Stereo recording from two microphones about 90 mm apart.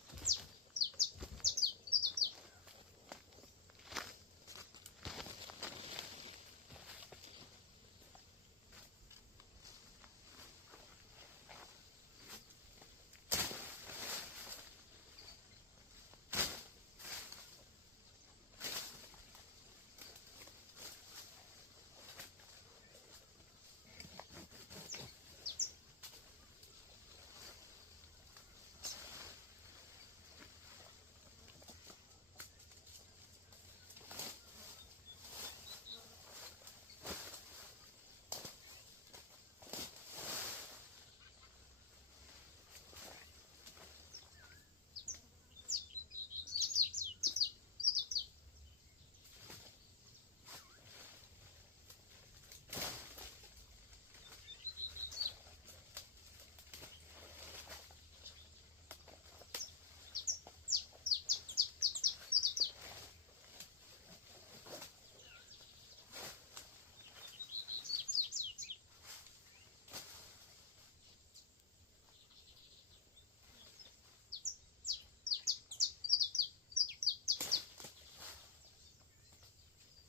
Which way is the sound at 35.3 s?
25° right (ahead or behind).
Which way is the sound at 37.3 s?
15° right (ahead or behind).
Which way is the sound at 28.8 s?
30° right (ahead or behind).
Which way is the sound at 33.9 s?
25° right (ahead or behind).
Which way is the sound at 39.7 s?
25° right (ahead or behind).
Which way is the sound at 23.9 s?
20° right (ahead or behind).